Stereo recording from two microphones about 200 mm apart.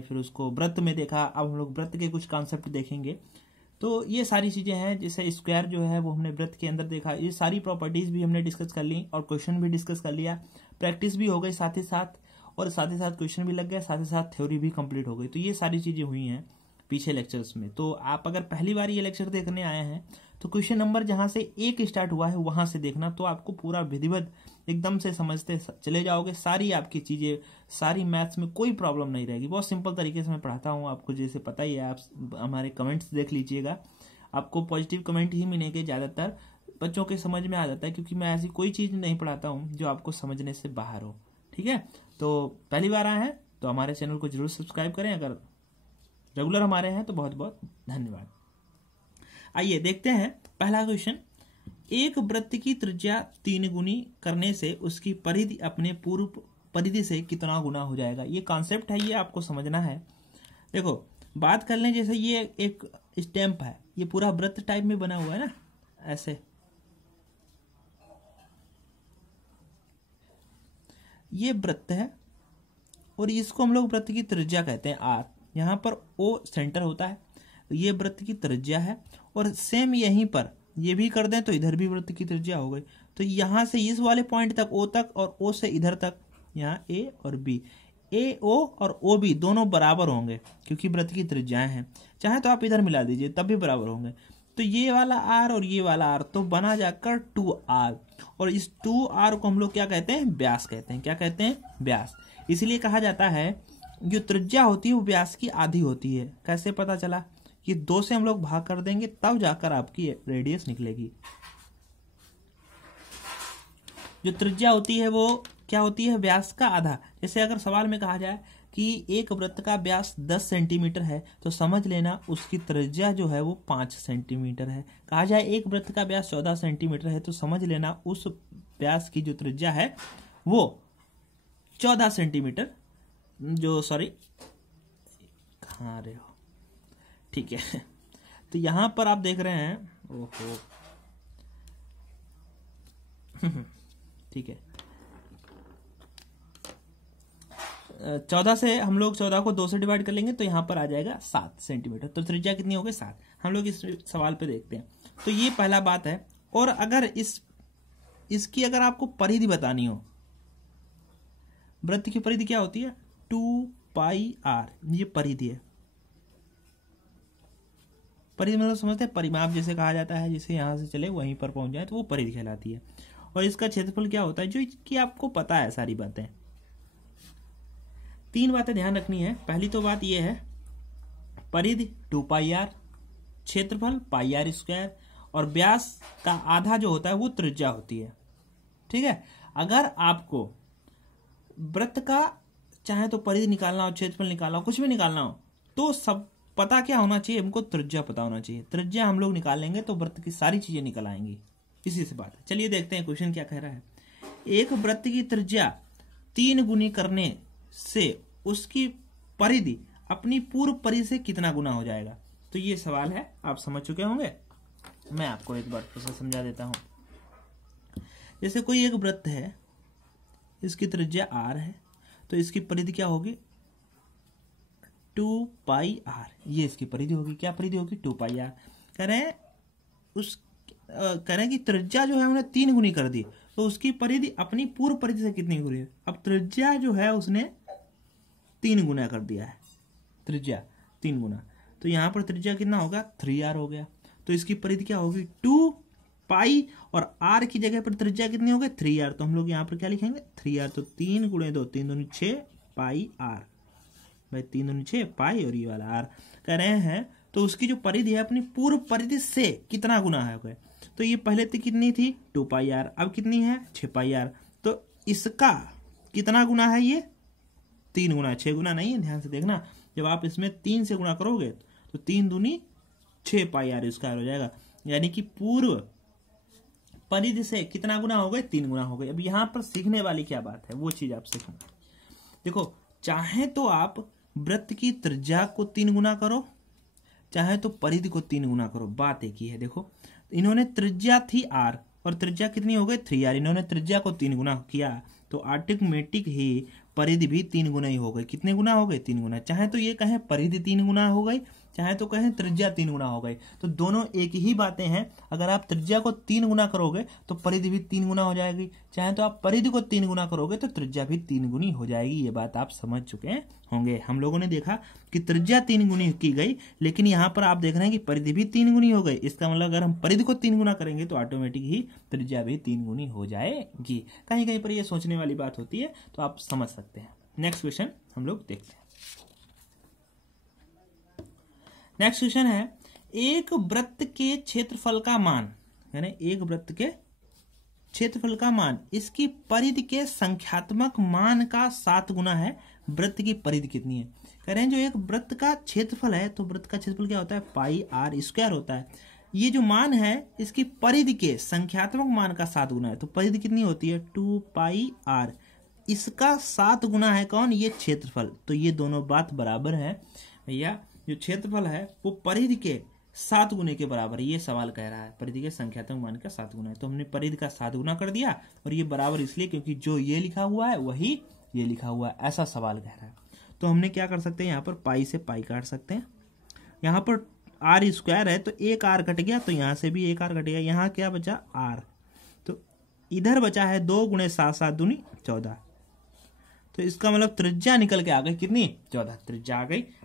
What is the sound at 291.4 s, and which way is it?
Speech, 40° left (ahead or behind).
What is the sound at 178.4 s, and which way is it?
Speech, 30° left (ahead or behind).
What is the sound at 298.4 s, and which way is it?
Speech, 55° left (ahead or behind).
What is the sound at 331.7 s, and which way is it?
Speech, 20° left (ahead or behind).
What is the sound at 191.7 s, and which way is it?
Speech, 25° left (ahead or behind).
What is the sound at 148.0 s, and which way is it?
Speech, 25° left (ahead or behind).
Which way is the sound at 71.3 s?
30° left (ahead or behind).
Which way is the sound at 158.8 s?
30° left (ahead or behind).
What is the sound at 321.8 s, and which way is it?
Speech, 35° left (ahead or behind).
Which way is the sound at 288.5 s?
40° left (ahead or behind).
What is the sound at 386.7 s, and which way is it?
Speech, 40° left (ahead or behind).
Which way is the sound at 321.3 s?
50° left (ahead or behind).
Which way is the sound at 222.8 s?
65° left (ahead or behind).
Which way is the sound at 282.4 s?
25° left (ahead or behind).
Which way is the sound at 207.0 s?
35° left (ahead or behind).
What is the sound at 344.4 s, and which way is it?
Speech, 35° left (ahead or behind).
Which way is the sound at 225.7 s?
35° left (ahead or behind).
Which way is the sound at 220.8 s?
65° left (ahead or behind).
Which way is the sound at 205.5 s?
35° left (ahead or behind).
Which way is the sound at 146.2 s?
30° right (ahead or behind).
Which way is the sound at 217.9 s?
35° left (ahead or behind).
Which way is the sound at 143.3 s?
25° left (ahead or behind).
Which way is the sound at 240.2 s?
25° left (ahead or behind).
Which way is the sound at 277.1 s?
25° left (ahead or behind).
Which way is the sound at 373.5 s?
35° left (ahead or behind).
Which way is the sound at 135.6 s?
30° left (ahead or behind).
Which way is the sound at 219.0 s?
35° left (ahead or behind).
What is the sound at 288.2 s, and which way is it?
Speech, 60° left (ahead or behind).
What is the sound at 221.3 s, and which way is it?
Speech, 40° left (ahead or behind).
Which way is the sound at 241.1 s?
50° left (ahead or behind).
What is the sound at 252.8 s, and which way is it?
Speech, 40° left (ahead or behind).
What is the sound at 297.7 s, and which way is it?
Speech, 55° left (ahead or behind).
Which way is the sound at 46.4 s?
25° left (ahead or behind).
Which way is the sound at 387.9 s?
25° left (ahead or behind).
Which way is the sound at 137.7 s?
25° left (ahead or behind).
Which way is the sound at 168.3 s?
30° left (ahead or behind).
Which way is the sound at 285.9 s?
40° left (ahead or behind).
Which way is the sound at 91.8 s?
30° left (ahead or behind).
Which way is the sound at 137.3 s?
25° left (ahead or behind).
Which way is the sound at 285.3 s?
60° left (ahead or behind).